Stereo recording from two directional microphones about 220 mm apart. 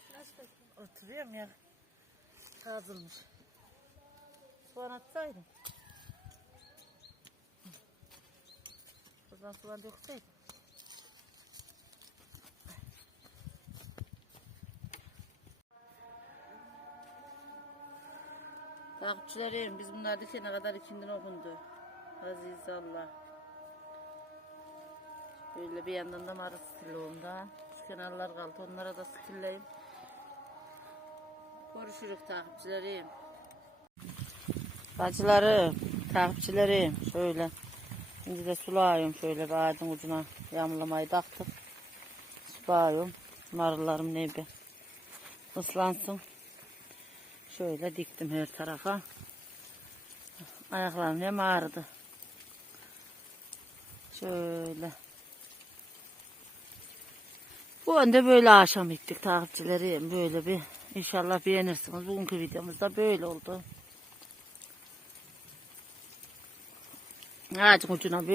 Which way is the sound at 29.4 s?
10° right (ahead or behind).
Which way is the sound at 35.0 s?
5° right (ahead or behind).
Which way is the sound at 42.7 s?
15° right (ahead or behind).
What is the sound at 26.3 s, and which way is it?
Speech, 15° left (ahead or behind).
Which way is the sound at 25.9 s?
Centre (ahead or behind).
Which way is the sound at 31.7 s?
50° right (ahead or behind).